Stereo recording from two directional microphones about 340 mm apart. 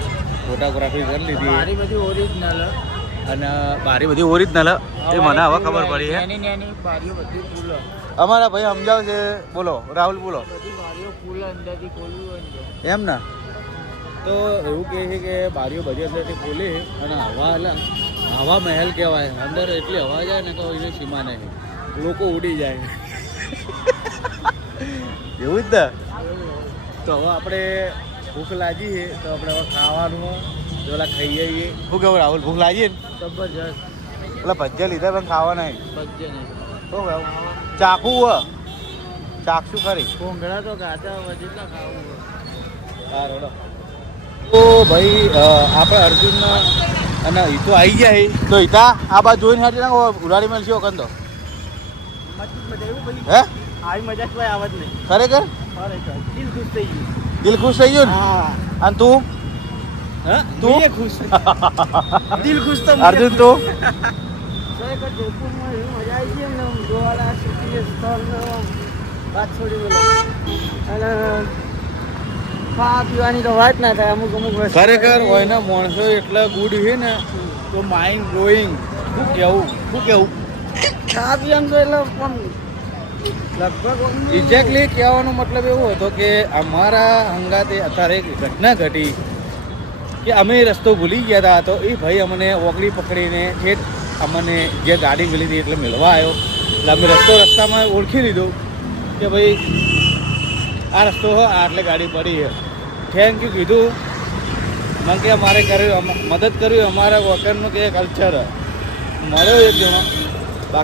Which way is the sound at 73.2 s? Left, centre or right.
Centre.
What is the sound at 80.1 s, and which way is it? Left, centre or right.
Speech, right.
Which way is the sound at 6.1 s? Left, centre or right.
Right.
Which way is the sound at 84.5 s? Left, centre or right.
Centre.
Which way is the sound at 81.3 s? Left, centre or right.
Centre.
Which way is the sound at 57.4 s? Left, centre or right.
Centre.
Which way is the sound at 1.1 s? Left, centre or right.
Centre.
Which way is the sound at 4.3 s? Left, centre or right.
Centre.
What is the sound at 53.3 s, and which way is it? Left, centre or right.
Speech, centre.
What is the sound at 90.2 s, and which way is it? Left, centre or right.
Speech, centre.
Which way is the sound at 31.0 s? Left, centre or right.
Centre.